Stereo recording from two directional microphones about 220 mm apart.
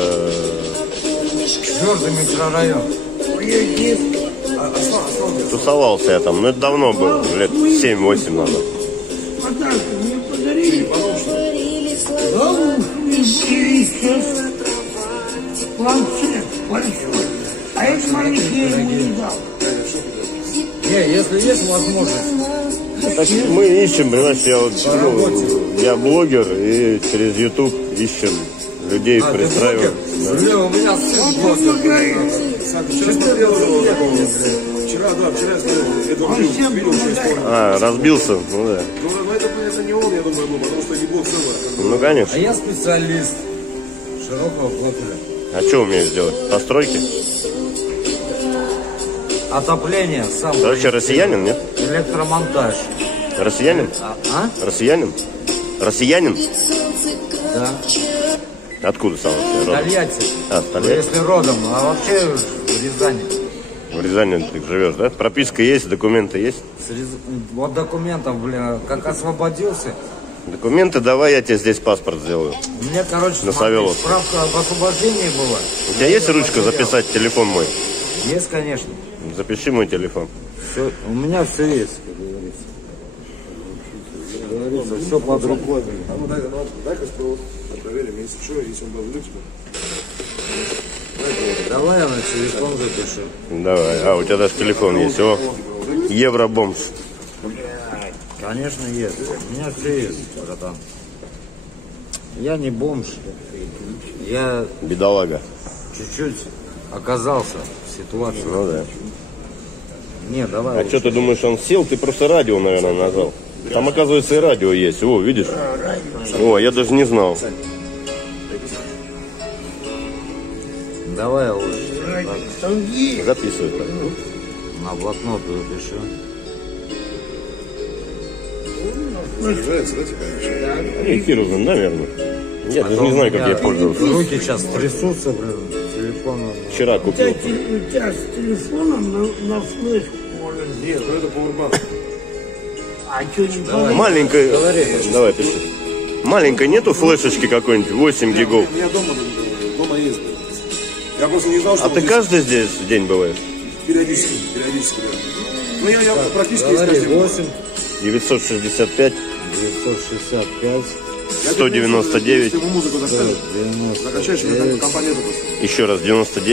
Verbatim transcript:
Четвертый микрорайон. Тусовался я там, но это давно было, лет семь-восемь назад. Подарки мне подарили. Планшет большой. А это маленький я ему не дал. Не, если есть возможность. Так мы ищем, понимаешь, я, вот, ну, я блогер, и через YouTube ищем людей, а, пристраиваем. Да. У меня сын блогер. Вчера, да, вчера я видел, А, разбился, ну да. Ну, это, это не он, я думаю, ну, потому что не был целый. Ну, конечно. А я специалист широкого профиля. А что умеешь делать? Постройки? Отопление сам. Ты вообще россиянин, нет? Электромонтаж. Россиянин? А? а? Россиянин? Россиянин? Да. Откуда сам вообще? Тольятти. А, Тольятти. Если родом, а вообще в Рязани. В Рязани ты живешь, да? Прописка есть, документы есть? Рез... Вот документов, блин, как освободился. Документы давай, я тебе здесь паспорт сделаю. У меня, короче, смотри, справка об освобождении была. У тебя есть ручка записать телефон мой? Есть, конечно. Запиши мой телефон. Все, у меня все есть, как говорится. Как говорится, все под рукой. А ну дай-ка дай проверим, если что, если он должен тебя. Давай я на телефон запишу. Давай, а у тебя даже телефон есть. О, Евробомж. Конечно есть. У меня все есть, братан. Я не бомж. Я... Бедолага. Чуть-чуть оказался в ситуации. Ну да. Не, давай. А лучше. Что ты думаешь, он сел? Ты просто радио, наверное, нажал. Там, оказывается, и радио есть. О, видишь? О, я даже не знал. Давай я лучше. Записывай. На блокнот запишу. Эфир уже, наверное. Я даже не знаю, как я пользовался. Руки сейчас трясутся, блин. Телефон. Вчера купил. У тебя с телефоном на, на флешку можно сделать. Это пауэрбанк. А что не получится? Маленькая. Давай, пиши. Маленькой нету флешечки какой-нибудь? восемь гигов. У меня дома, дома есть. Я просто не знал, что... А ты каждый здесь день бываешь? Периодически, периодически, да. Ну, я, я практически есть восемь. девятьсот шестьдесят пять. девятьсот шестьдесят пять. сто девяносто девять. Еще раз девяносто девять.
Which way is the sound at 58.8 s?
Centre (ahead or behind).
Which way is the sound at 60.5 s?
Centre (ahead or behind).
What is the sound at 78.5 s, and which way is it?
A man's voice, 10° left (ahead or behind).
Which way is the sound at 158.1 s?
10° right (ahead or behind).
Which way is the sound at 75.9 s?
Centre (ahead or behind).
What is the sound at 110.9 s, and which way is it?
Speech, 30° left (ahead or behind).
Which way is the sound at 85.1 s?
10° right (ahead or behind).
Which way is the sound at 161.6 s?
Centre (ahead or behind).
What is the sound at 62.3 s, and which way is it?
Music, 35° left (ahead or behind).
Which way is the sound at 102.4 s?
5° left (ahead or behind).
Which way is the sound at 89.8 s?
Centre (ahead or behind).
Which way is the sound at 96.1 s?
10° left (ahead or behind).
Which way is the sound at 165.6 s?
Centre (ahead or behind).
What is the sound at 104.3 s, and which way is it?
A man's voice, 10° left (ahead or behind).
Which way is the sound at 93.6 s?
5° left (ahead or behind).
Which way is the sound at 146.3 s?
Centre (ahead or behind).